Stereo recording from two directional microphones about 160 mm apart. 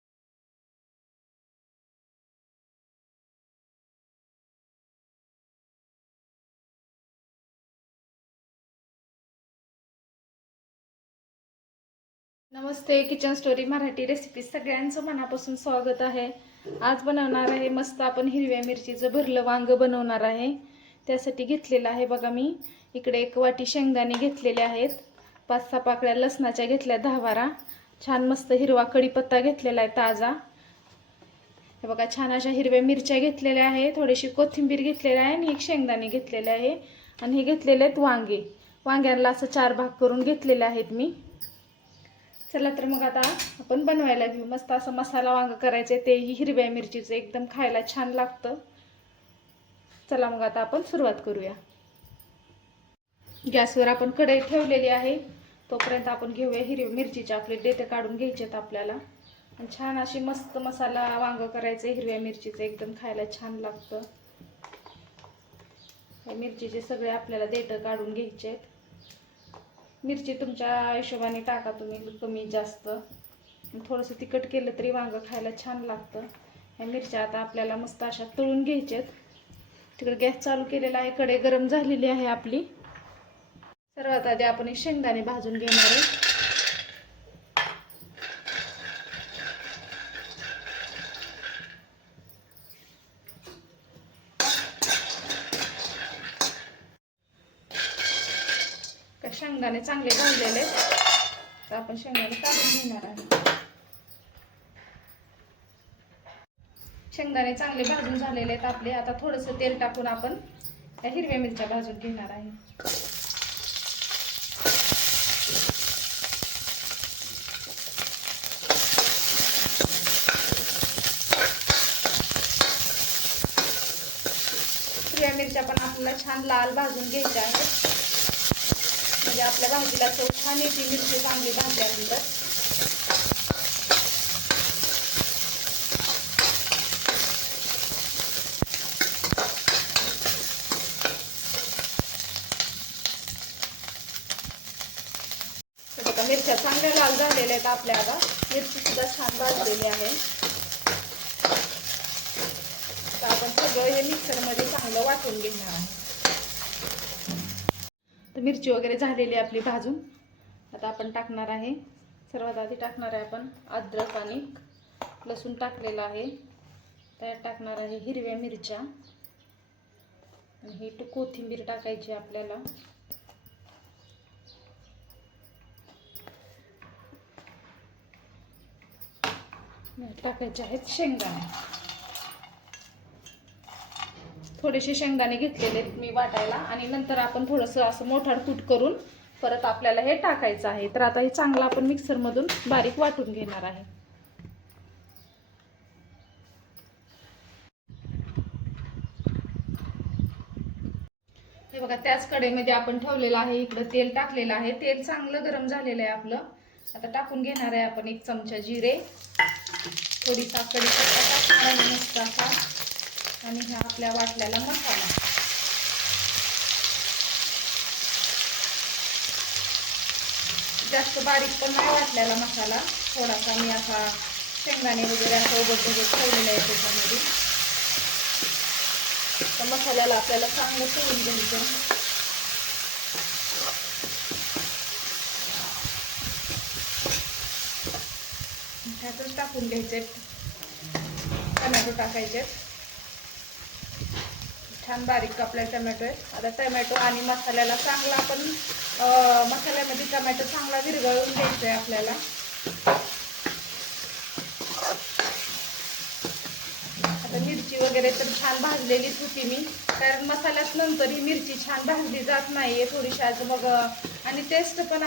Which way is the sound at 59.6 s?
45° left (ahead or behind).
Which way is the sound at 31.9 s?
45° left (ahead or behind).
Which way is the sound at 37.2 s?
30° left (ahead or behind).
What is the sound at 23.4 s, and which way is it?
A woman's voice, 40° left (ahead or behind).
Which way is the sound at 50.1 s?
30° left (ahead or behind).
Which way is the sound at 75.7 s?
35° left (ahead or behind).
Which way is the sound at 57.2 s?
45° left (ahead or behind).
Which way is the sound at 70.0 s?
40° left (ahead or behind).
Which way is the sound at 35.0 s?
45° left (ahead or behind).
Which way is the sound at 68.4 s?
50° left (ahead or behind).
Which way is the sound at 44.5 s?
40° left (ahead or behind).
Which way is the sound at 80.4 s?
50° left (ahead or behind).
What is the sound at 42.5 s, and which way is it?
A woman's voice, 55° left (ahead or behind).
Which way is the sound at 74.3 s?
50° left (ahead or behind).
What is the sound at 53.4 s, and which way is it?
A woman's voice, 45° left (ahead or behind).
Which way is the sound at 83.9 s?
55° left (ahead or behind).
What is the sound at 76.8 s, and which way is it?
Speech, 50° left (ahead or behind).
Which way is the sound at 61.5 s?
50° left (ahead or behind).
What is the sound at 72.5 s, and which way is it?
A woman's voice, 40° left (ahead or behind).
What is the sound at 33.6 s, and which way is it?
A woman's voice, centre (ahead or behind).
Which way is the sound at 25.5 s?
40° left (ahead or behind).